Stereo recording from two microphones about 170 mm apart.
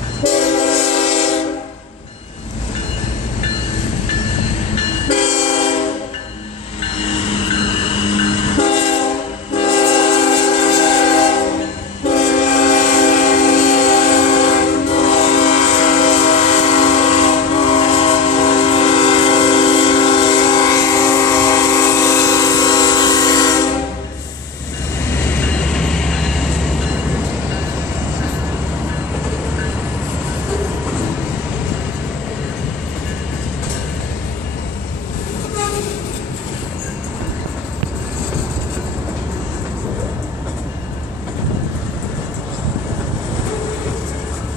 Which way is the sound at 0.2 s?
40° left (ahead or behind).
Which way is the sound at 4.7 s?
40° left (ahead or behind).